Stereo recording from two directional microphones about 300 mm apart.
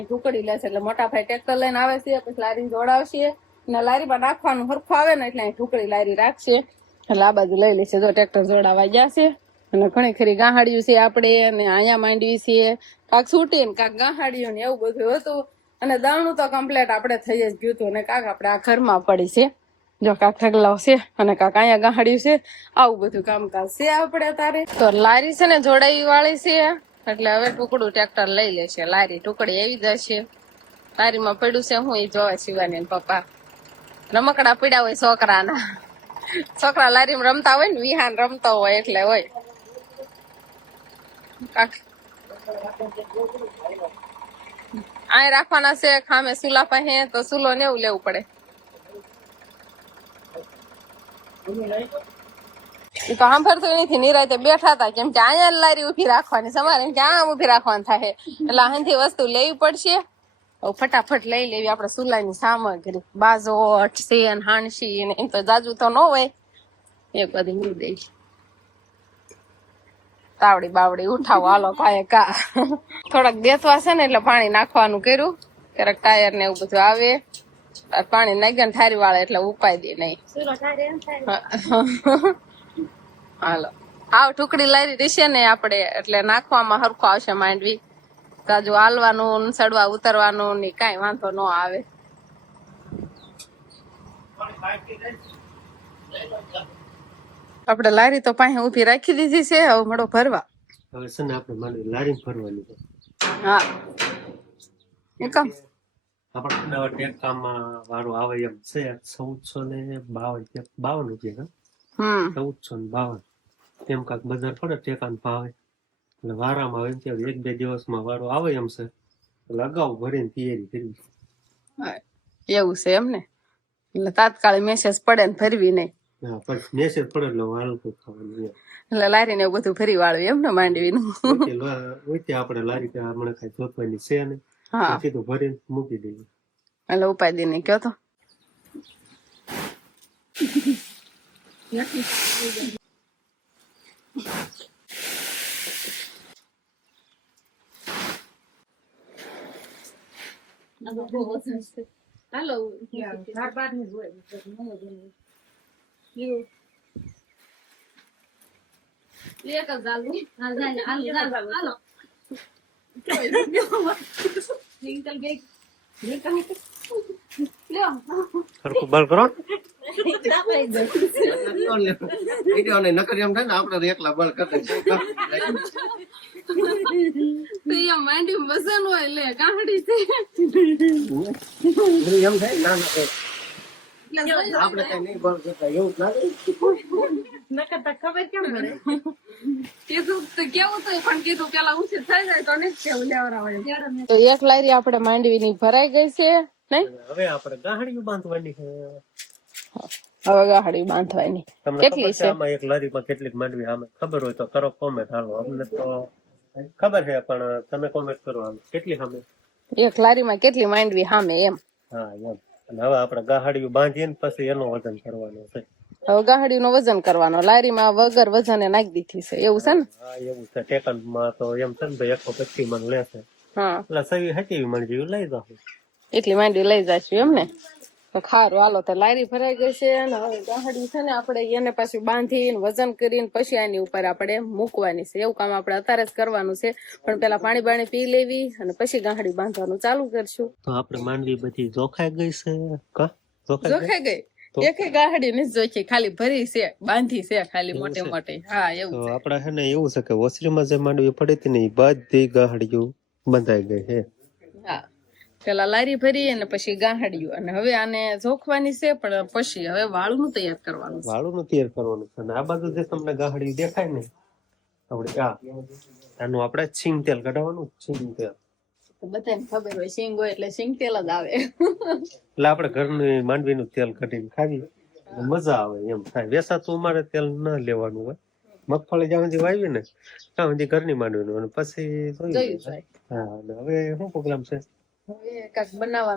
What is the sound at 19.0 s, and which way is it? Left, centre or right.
Speech, centre.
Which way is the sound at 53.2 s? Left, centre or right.
Centre.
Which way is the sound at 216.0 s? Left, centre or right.
Centre.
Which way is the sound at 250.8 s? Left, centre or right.
Left.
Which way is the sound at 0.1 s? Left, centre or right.
Centre.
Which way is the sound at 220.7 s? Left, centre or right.
Centre.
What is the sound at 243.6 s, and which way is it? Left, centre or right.
A woman's voice, centre.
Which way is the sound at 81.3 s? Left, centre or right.
Centre.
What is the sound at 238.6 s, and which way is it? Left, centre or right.
Speech, centre.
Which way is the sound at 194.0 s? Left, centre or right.
Centre.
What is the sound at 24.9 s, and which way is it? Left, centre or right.
Speech, centre.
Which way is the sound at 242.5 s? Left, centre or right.
Left.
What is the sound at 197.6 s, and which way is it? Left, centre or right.
Speech, centre.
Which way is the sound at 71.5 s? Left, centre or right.
Centre.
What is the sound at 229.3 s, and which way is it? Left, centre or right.
A woman's voice, centre.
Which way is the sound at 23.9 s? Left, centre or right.
Centre.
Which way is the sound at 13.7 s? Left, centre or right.
Left.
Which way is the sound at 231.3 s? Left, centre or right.
Centre.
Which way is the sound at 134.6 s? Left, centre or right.
Centre.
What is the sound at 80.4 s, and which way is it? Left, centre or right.
A woman's voice, right.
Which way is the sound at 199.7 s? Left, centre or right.
Centre.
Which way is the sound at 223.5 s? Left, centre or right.
Centre.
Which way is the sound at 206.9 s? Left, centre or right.
Centre.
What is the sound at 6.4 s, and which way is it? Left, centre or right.
Speech, centre.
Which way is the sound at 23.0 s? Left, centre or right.
Left.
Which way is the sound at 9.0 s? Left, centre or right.
Right.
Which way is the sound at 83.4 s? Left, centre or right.
Centre.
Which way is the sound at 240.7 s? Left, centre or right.
Centre.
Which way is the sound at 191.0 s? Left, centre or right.
Centre.